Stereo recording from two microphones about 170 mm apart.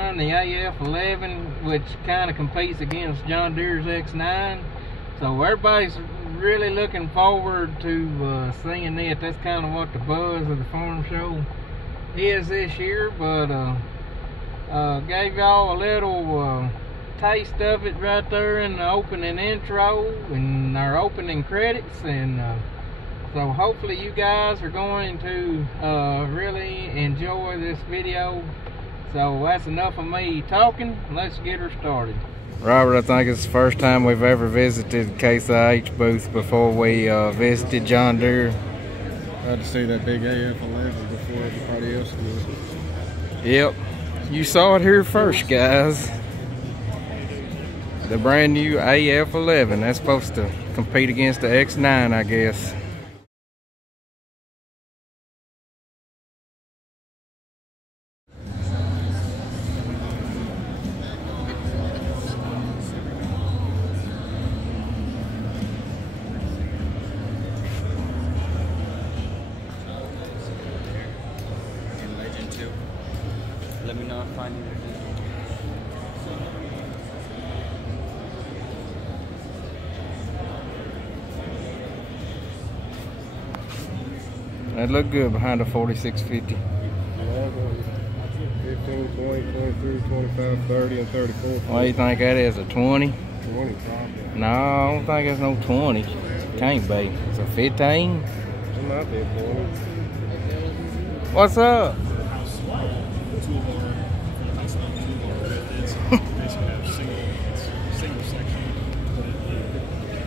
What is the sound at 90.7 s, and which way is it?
Speech, 90° right.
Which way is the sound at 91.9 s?
10° right (ahead or behind).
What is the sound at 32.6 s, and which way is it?
Speech, 5° right (ahead or behind).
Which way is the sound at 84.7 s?
10° right (ahead or behind).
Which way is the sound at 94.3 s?
10° right (ahead or behind).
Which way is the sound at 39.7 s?
90° right.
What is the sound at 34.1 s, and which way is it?
Speech, centre (ahead or behind).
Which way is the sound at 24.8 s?
90° right.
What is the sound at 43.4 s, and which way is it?
Speech, centre (ahead or behind).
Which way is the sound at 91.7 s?
30° right (ahead or behind).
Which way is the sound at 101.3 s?
Centre (ahead or behind).